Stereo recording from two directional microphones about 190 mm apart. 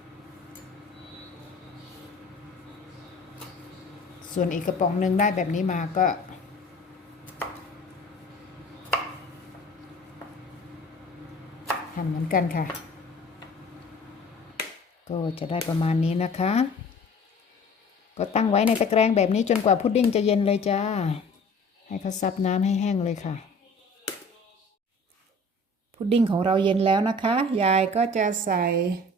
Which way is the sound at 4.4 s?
45° left (ahead or behind).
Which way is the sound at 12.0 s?
50° left (ahead or behind).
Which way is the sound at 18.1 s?
35° left (ahead or behind).